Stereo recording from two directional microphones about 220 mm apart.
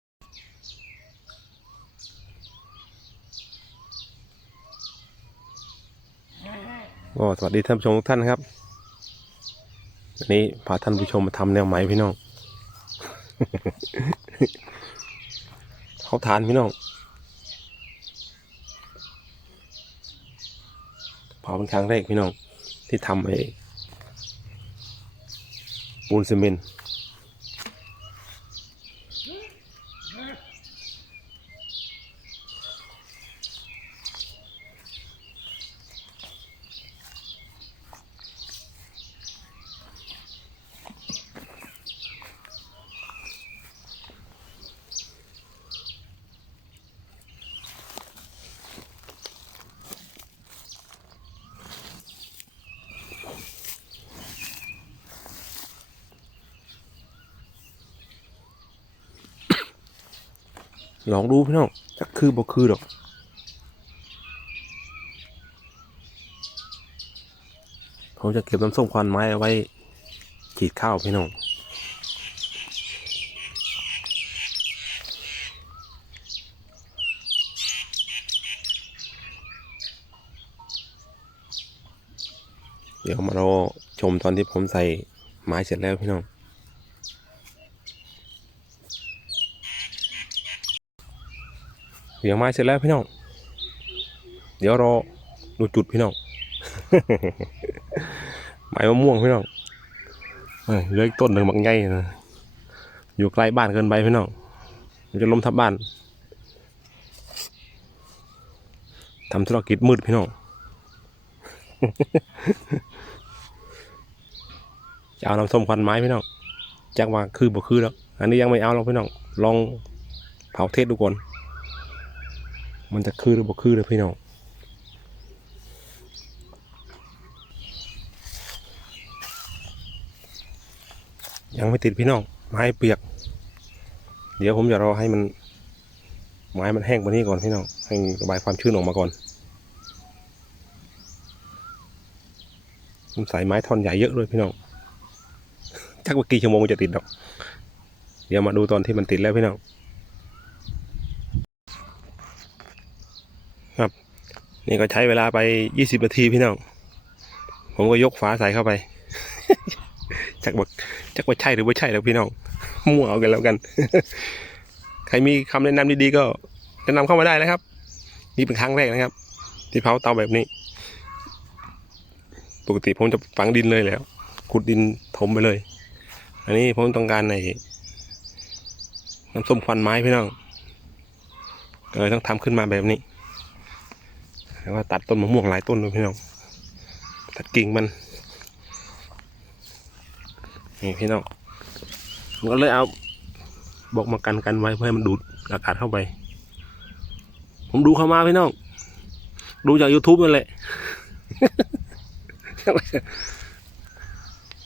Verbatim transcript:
ก็สวัสดีท่านผู้ชมทุกท่านครับวันนี้พาท่านผู้ชมมาทำแนวไหมพี่น้อง เขาทานพี่น้องเผาเป็นครั้งแรกพี่น้องที่ทำไอ้ปูนซีเมนต์ลองดูพี่น้องจะคือบ่คือดอกผมจะเก็บน้ำส้มควันไม้เอาไว้ฉีดข้าวพี่น้องเดี๋ยวมารอชมตอนที่ผมใส่ไม้เสร็จแล้วพี่น้องเดี๋ยวไม้เสร็จแล้วพี่น้องเดี๋ยวรอดูจุดพี่น้อง ไม้มะม่วงพี่น้องเลื้อยต้นหนึ่งบางใหญ่นะอยู่ใกล้บ้านเกินไปพี่น้องมันจะล้มทับบ้านทำธุรกิจมืดพี่น้อง จะเอาน้ำส้มควันไม้พี่น้องจักว่าคือบ่คือแล้วอันนี้ยังไม่เอาหรอกพี่น้องลองเผาเทศดูก่อนมันจะคือหรือบ่คือเลยพี่น้องยังไม่ติดพี่น้องไม้เปียกเดี๋ยวผมจะรอให้มันไม้มันแห้งกว่านี้ก่อนพี่น้องให้ระบายความชื้นออกมาก่อนผมใส่ไม้ท่อนใหญ่เยอะเลยพี่น้องจักว่ากี่ชั่วโมงจะติดดอกเดี๋ยวมาดูตอนที่มันติดแล้วพี่น้องครับนี่ก็ใช้เวลาไปยี่สิบนาทีพี่น้องผมก็ยกฝาใส่เข้าไปจักว่าจักว่าใช่หรือไม่ใช่แล้วพี่น้องมั่วเอากันแล้วกัน ใครมีคำแนะนำดีๆก็แนะนำเข้ามาได้นะครับนี่เป็นครั้งแรกนะครับที่เผาเตาแบบนี้ปกติผมจะฝังดินเลยแล้วขุดดินถมไปเลยอันนี้ผมต้องการในน้ำส้มควันไม้พี่น้องก็เลยต้องทำขึ้นมาแบบนี้แล้วก็ตัดต้นมะม่วงหลายต้นเลยพี่น้องตัดกิ่งมันนี่พี่น้องผมก็เลยเอาบอกมากันกันไว้เพื่อให้มันดูดอากาศเข้าไปผมดูเข้ามาพี่น้องดูจาก ยูทูบ นั่นแหละ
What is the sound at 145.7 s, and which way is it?
Speech, 5° right (ahead or behind).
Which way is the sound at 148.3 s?
5° right (ahead or behind).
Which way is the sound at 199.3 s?
5° left (ahead or behind).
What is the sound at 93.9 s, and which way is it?
Bird, 20° right (ahead or behind).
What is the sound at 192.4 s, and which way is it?
Speech, 5° left (ahead or behind).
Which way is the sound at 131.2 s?
15° left (ahead or behind).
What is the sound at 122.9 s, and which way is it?
Speech, 15° right (ahead or behind).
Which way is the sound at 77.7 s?
35° left (ahead or behind).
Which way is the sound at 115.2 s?
Centre (ahead or behind).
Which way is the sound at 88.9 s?
45° left (ahead or behind).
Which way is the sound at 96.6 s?
Centre (ahead or behind).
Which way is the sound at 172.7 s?
5° left (ahead or behind).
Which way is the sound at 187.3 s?
Centre (ahead or behind).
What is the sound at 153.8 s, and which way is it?
Speech, 5° left (ahead or behind).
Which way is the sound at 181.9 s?
5° left (ahead or behind).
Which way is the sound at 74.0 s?
40° left (ahead or behind).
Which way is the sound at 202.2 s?
5° left (ahead or behind).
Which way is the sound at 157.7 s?
Centre (ahead or behind).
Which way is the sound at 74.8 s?
40° right (ahead or behind).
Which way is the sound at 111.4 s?
5° right (ahead or behind).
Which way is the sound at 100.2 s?
5° right (ahead or behind).